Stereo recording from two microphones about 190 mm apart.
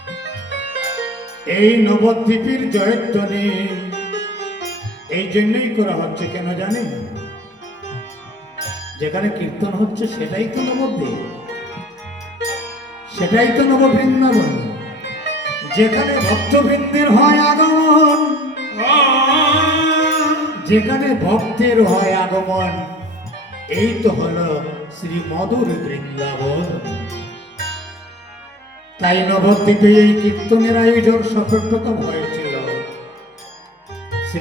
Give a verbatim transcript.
এই নবদ্বীপের জয়ধ্বনি এই জন্যই করা হচ্ছে, কেন জানেন? যেখানে কীর্তন হচ্ছে সেটাই তো নবদ্বীপ, সেটাই তো নববৃন্দাবন, যেখানে ভক্তবৃন্দের হয় আগমন, যেখানে ভক্তের হয় আগমন, এই তো হলো শ্রী মধুর বৃন্দাবন। তাই নবদ্বীপে এই কীর্তনের আয়োজন সফলতম হয়েছিল।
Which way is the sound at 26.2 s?
70° left (ahead or behind).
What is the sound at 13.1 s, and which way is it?
A man's voice, 70° left (ahead or behind).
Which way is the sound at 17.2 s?
70° left (ahead or behind).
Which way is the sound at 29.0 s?
65° left (ahead or behind).